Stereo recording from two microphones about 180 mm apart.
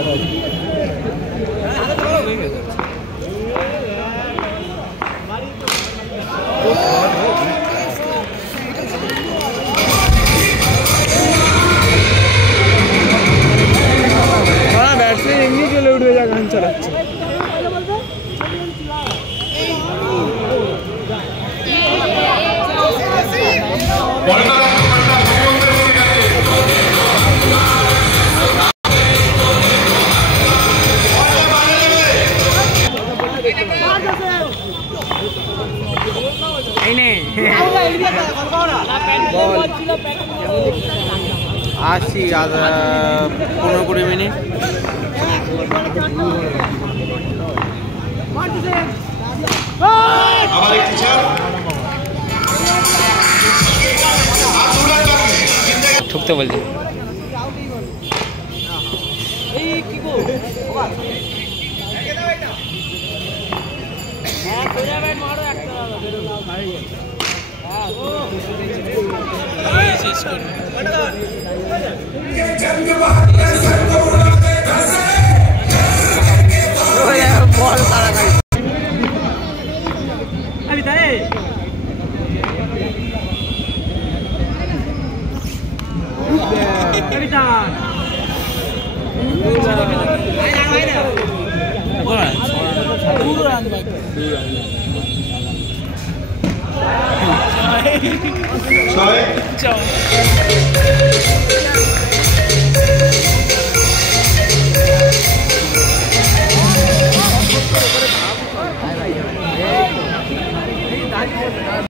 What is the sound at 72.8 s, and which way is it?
Music, 60° left (ahead or behind).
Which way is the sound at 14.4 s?
70° left (ahead or behind).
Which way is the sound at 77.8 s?
60° left (ahead or behind).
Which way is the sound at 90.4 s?
60° left (ahead or behind).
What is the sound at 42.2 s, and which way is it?
Speech, 20° left (ahead or behind).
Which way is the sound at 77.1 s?
Centre (ahead or behind).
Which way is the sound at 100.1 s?
75° left (ahead or behind).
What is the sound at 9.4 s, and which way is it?
Music, 50° left (ahead or behind).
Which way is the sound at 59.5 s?
40° left (ahead or behind).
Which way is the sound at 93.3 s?
40° left (ahead or behind).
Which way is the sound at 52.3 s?
50° left (ahead or behind).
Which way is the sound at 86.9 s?
45° left (ahead or behind).